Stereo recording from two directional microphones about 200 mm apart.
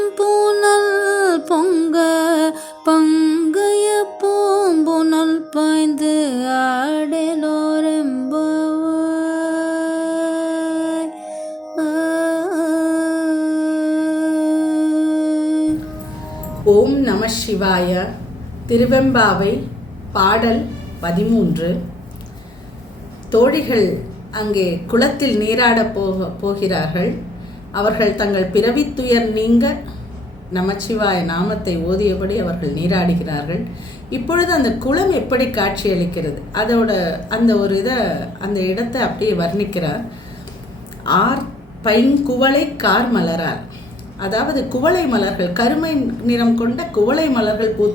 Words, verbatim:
பூனல் பொங்க பங்கைய பூம்புனல் பாய்ந்து ஆடலோரெம்பாவாய். ஓம் நம சிவாய. திருவெம்பாவை பாடல் பதிமூன்று. தோழிகள் அங்கே குளத்தில் நீராடப் போக போகிறார்கள். அவர்கள் தங்கள் பிறவித்துயர் நீங்க நமச்சிவாய நாமத்தை ஓதியபடி அவர்கள் நீராடுகிறார்கள். இப்பொழுது அந்த குளம் எப்படி காட்சியளிக்கிறது, அதோட அந்த ஒரு இதை அந்த இடத்தை அப்படியே வர்ணிக்கிறார். ஆர் பைங்குவளை கார் மலரால், அதாவது குவளை மலர்கள், கருமை நிறம் கொண்ட குவளை மலர்கள் பூ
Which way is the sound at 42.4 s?
20° left (ahead or behind).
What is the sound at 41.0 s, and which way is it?
A woman's voice, 25° left (ahead or behind).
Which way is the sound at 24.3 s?
20° left (ahead or behind).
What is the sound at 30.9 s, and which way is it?
A woman's voice, 20° left (ahead or behind).